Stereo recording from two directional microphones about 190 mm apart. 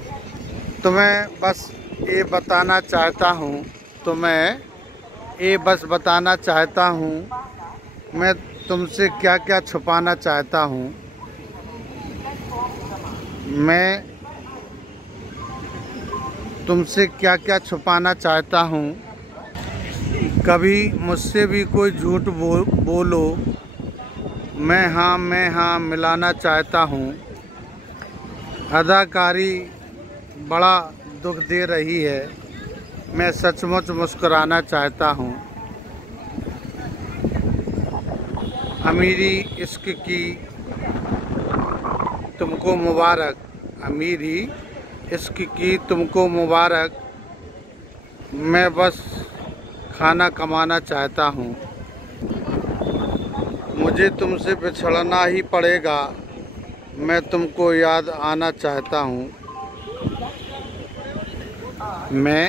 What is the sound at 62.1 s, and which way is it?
Speech, 10° right (ahead or behind).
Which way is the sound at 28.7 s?
10° right (ahead or behind).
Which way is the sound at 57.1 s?
Centre (ahead or behind).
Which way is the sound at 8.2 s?
20° right (ahead or behind).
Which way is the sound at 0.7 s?
20° right (ahead or behind).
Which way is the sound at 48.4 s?
10° right (ahead or behind).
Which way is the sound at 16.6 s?
20° right (ahead or behind).